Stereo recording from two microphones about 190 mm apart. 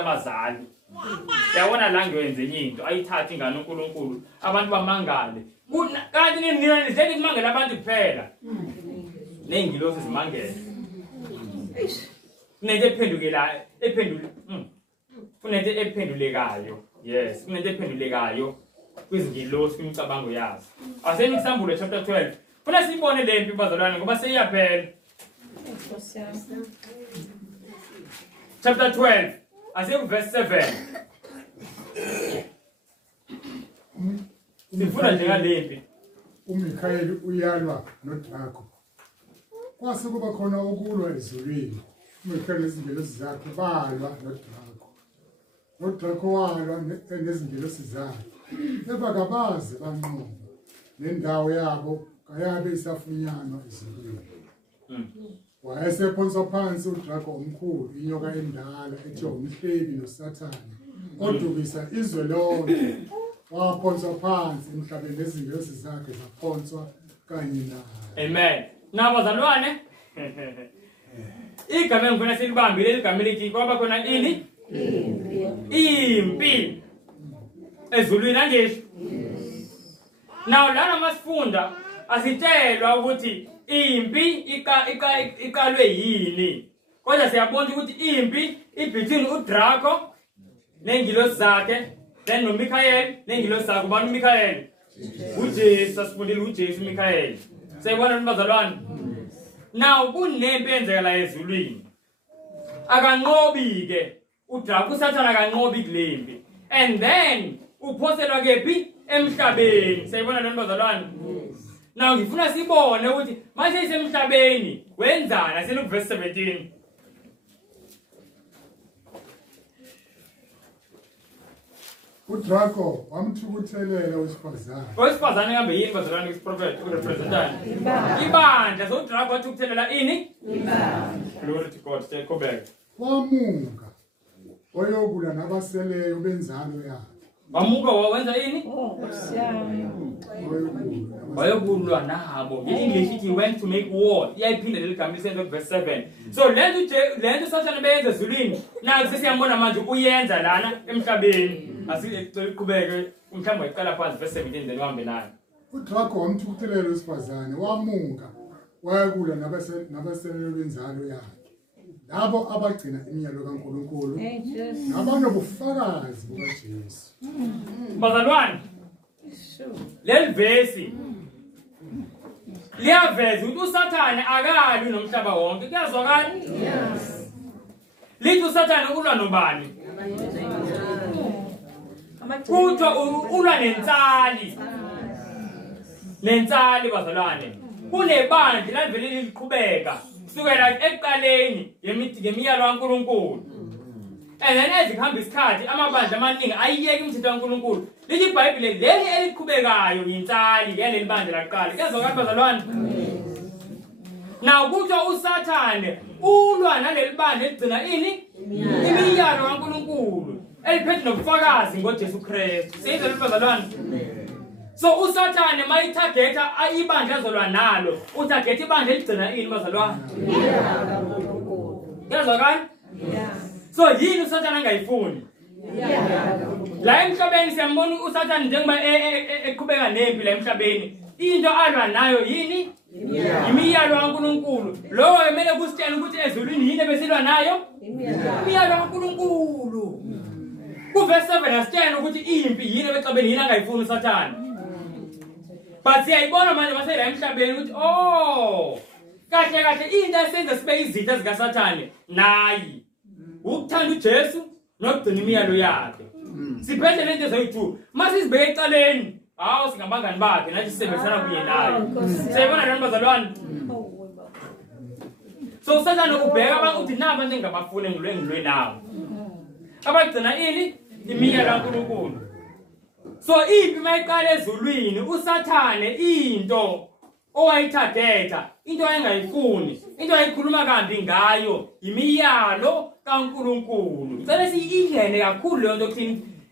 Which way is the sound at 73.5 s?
15° left (ahead or behind).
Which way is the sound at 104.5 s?
15° left (ahead or behind).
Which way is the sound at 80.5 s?
20° left (ahead or behind).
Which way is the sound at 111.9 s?
15° left (ahead or behind).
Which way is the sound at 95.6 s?
15° left (ahead or behind).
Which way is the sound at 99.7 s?
20° left (ahead or behind).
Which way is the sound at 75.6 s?
15° left (ahead or behind).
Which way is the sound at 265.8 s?
15° left (ahead or behind).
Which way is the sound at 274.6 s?
15° left (ahead or behind).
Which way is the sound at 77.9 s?
20° left (ahead or behind).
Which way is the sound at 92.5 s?
15° left (ahead or behind).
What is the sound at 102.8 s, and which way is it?
A man's voice, 15° left (ahead or behind).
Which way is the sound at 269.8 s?
15° left (ahead or behind).